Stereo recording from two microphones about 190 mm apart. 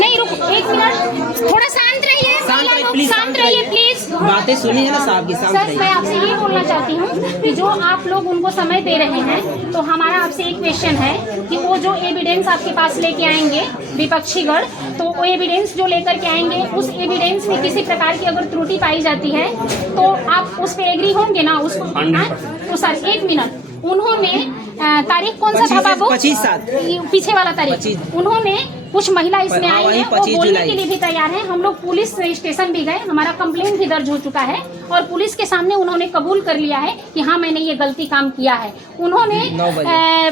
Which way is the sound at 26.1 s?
50° right (ahead or behind).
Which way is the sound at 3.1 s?
Centre (ahead or behind).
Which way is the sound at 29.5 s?
50° right (ahead or behind).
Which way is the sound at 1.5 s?
50° left (ahead or behind).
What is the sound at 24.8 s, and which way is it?
A child's voice, 10° left (ahead or behind).